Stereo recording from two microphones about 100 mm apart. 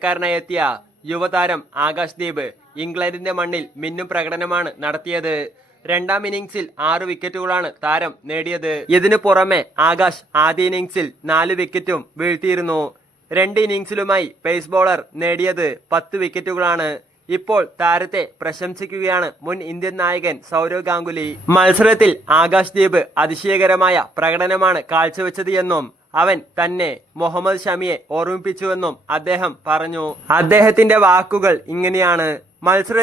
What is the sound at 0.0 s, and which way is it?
A man's voice, 15° right (ahead or behind).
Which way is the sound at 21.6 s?
10° right (ahead or behind).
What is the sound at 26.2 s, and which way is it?
A man's voice, 15° right (ahead or behind).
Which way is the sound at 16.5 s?
30° right (ahead or behind).